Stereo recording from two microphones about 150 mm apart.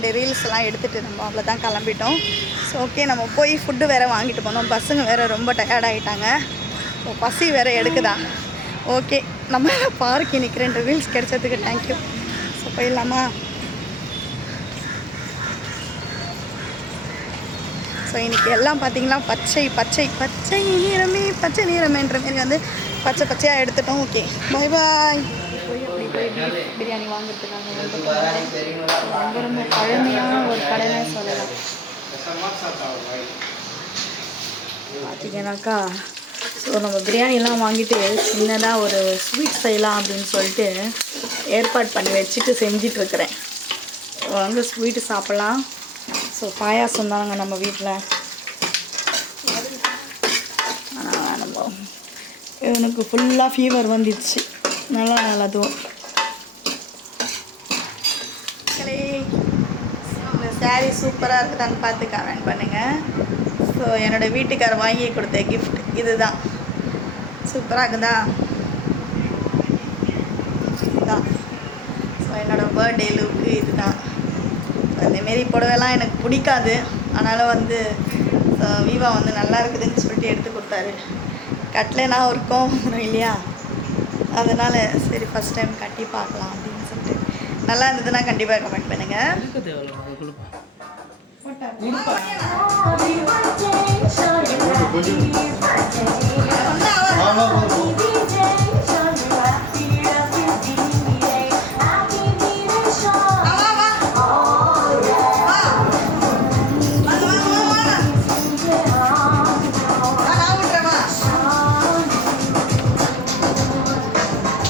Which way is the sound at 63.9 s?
5° left (ahead or behind).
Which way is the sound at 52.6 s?
60° left (ahead or behind).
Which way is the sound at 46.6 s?
5° right (ahead or behind).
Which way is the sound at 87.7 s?
10° left (ahead or behind).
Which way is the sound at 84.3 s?
10° left (ahead or behind).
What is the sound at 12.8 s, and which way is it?
Speech, 15° left (ahead or behind).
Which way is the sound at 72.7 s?
5° left (ahead or behind).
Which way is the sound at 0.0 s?
20° left (ahead or behind).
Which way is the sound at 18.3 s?
10° left (ahead or behind).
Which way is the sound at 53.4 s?
50° left (ahead or behind).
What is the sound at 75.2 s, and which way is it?
Speech, 10° left (ahead or behind).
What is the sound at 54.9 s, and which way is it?
Stir, 60° left (ahead or behind).